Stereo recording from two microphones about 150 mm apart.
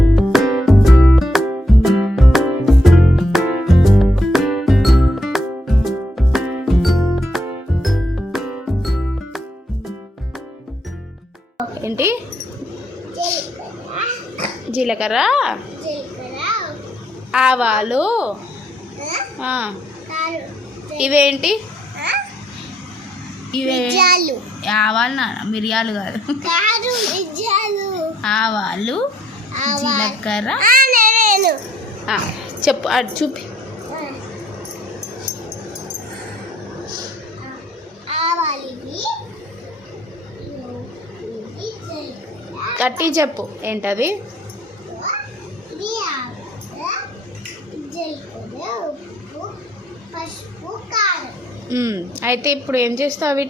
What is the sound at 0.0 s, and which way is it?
Music, centre (ahead or behind).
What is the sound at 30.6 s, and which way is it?
Speech, 75° right (ahead or behind).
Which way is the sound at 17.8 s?
5° right (ahead or behind).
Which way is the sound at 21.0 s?
10° right (ahead or behind).